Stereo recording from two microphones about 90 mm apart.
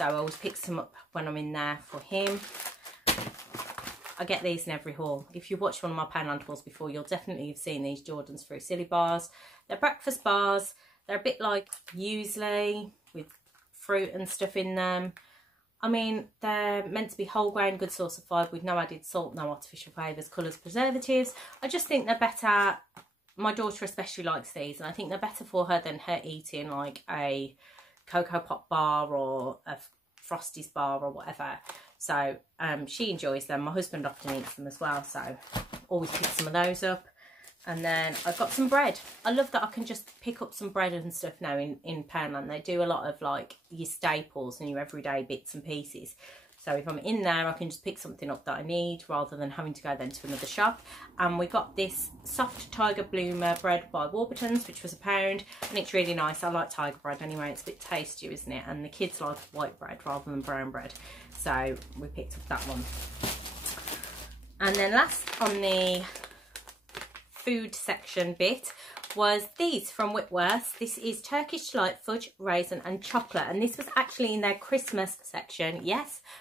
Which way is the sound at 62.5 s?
10° left (ahead or behind).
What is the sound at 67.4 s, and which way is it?
Speech, 5° left (ahead or behind).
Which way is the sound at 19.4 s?
5° left (ahead or behind).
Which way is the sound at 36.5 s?
5° left (ahead or behind).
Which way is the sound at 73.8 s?
15° left (ahead or behind).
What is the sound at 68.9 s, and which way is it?
Computer keyboard, 20° right (ahead or behind).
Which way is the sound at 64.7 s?
10° left (ahead or behind).